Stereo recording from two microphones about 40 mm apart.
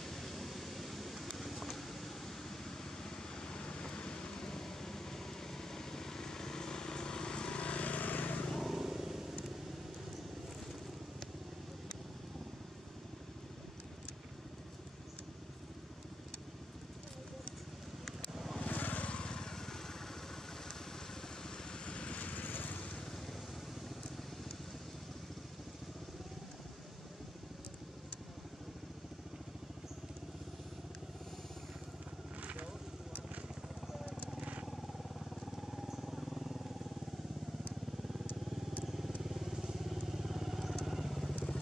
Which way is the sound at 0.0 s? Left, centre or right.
Centre.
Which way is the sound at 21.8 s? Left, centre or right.
Left.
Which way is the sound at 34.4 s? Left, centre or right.
Right.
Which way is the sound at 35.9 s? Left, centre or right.
Centre.